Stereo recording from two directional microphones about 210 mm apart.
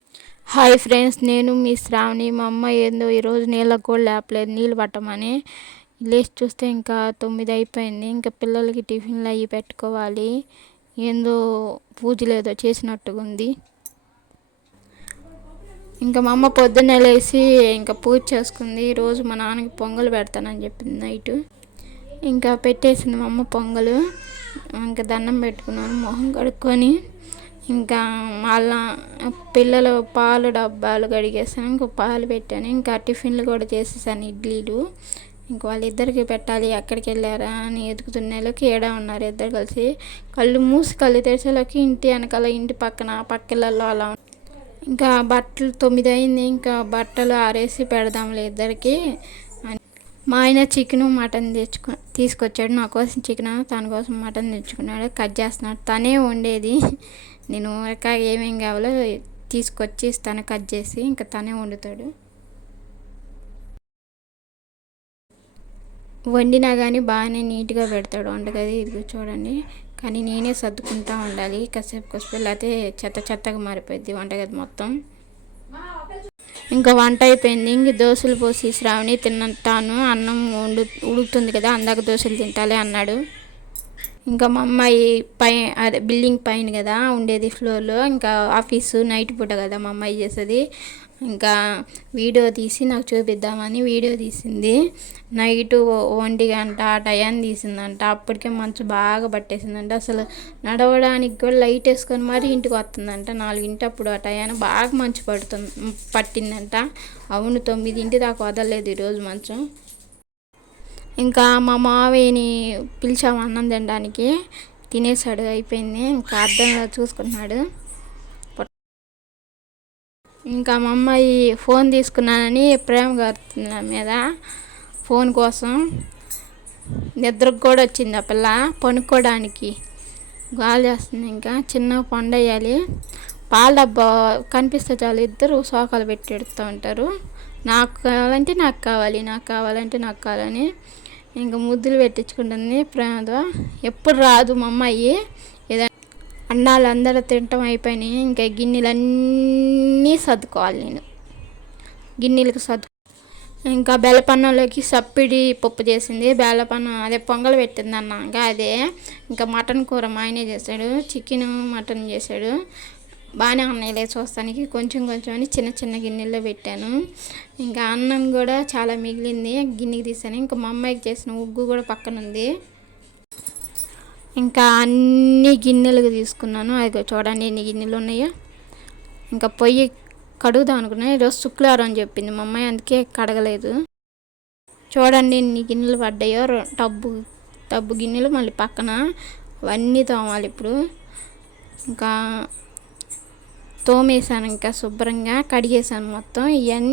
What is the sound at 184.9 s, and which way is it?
Speech, 45° right (ahead or behind).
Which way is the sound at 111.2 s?
45° right (ahead or behind).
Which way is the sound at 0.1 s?
45° right (ahead or behind).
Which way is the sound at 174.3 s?
40° right (ahead or behind).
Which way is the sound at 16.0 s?
40° right (ahead or behind).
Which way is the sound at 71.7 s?
45° right (ahead or behind).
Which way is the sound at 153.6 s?
45° right (ahead or behind).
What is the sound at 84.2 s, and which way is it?
Speech, 45° right (ahead or behind).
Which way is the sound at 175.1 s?
35° right (ahead or behind).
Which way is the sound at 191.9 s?
40° right (ahead or behind).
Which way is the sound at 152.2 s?
40° right (ahead or behind).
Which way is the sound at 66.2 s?
40° right (ahead or behind).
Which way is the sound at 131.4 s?
45° right (ahead or behind).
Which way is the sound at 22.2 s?
45° right (ahead or behind).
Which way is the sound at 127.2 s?
45° right (ahead or behind).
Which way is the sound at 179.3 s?
45° right (ahead or behind).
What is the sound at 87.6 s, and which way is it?
A woman's voice, 45° right (ahead or behind).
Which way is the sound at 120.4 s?
30° right (ahead or behind).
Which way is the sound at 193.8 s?
40° right (ahead or behind).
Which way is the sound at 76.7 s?
45° right (ahead or behind).